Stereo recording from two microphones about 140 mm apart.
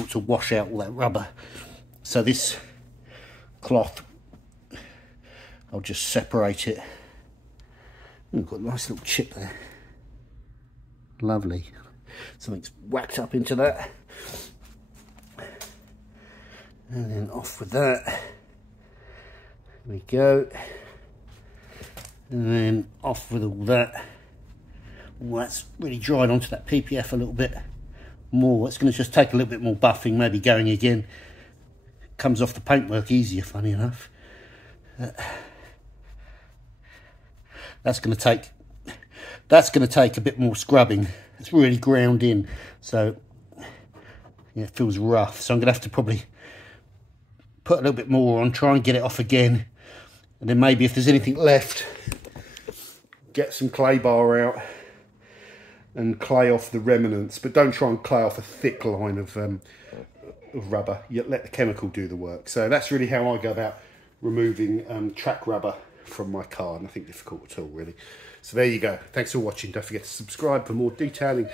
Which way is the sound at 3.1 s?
5° left (ahead or behind).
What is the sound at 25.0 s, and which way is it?
Speech, 10° left (ahead or behind).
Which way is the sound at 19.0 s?
15° left (ahead or behind).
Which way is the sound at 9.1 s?
10° right (ahead or behind).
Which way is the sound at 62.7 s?
5° right (ahead or behind).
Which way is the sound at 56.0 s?
5° right (ahead or behind).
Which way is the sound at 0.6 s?
5° right (ahead or behind).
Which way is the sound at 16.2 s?
20° left (ahead or behind).